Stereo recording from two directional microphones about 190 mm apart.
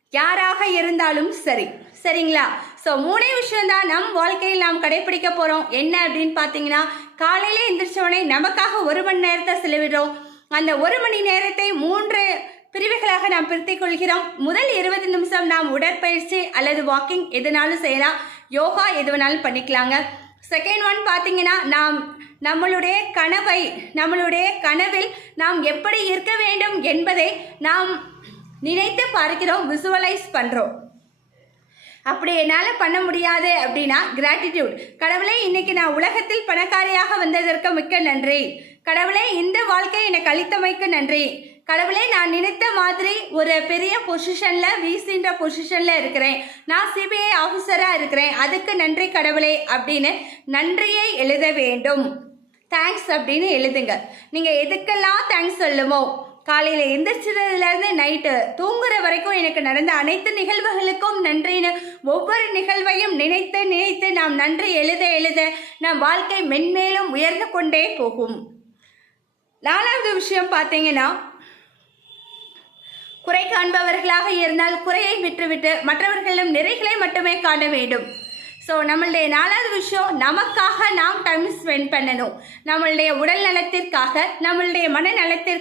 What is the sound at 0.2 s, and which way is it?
A woman's voice, 10° left (ahead or behind).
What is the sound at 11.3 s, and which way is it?
A woman's voice, 10° left (ahead or behind).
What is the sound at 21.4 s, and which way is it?
A woman's voice, 10° left (ahead or behind).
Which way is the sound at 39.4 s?
10° left (ahead or behind).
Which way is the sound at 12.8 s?
50° right (ahead or behind).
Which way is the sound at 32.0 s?
10° left (ahead or behind).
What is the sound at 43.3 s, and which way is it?
A woman's voice, 10° left (ahead or behind).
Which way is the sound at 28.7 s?
10° left (ahead or behind).